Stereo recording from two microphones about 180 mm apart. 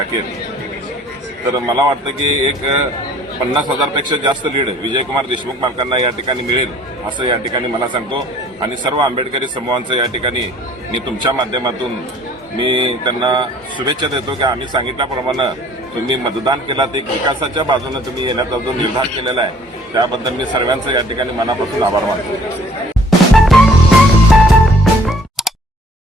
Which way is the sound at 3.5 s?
25° right (ahead or behind).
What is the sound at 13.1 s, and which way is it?
Speech, 25° right (ahead or behind).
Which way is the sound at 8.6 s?
25° right (ahead or behind).